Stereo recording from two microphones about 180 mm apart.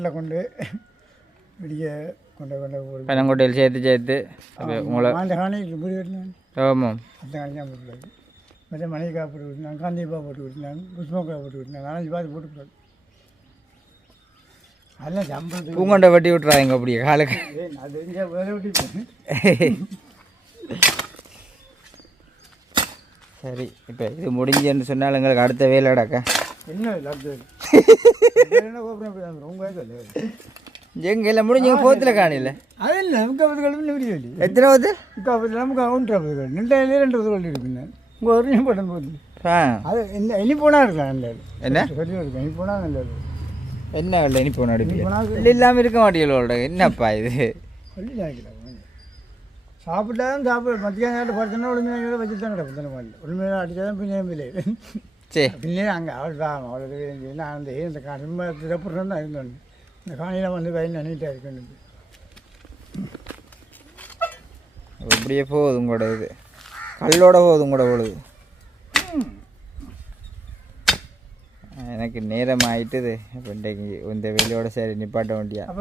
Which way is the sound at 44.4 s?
40° left (ahead or behind).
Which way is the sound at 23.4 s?
5° right (ahead or behind).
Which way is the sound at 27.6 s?
15° right (ahead or behind).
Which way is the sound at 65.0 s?
10° right (ahead or behind).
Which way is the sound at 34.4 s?
20° right (ahead or behind).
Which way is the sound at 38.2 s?
5° right (ahead or behind).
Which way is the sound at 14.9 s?
Centre (ahead or behind).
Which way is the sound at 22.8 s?
25° right (ahead or behind).